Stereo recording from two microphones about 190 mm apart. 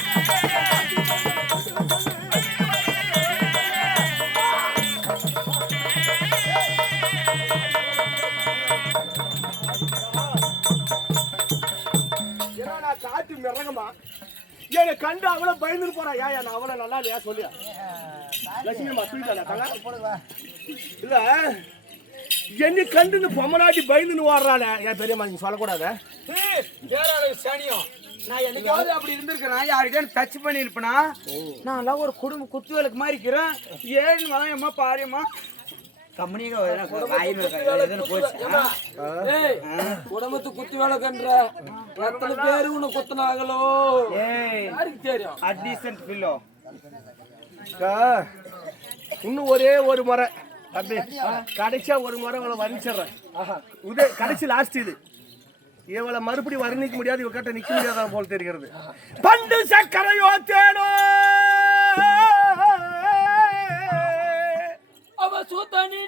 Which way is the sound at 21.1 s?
60° left (ahead or behind).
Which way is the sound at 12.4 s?
20° right (ahead or behind).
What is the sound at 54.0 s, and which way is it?
Speech, 10° right (ahead or behind).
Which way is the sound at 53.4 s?
30° right (ahead or behind).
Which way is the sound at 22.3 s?
50° left (ahead or behind).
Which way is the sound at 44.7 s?
15° left (ahead or behind).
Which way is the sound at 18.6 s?
40° left (ahead or behind).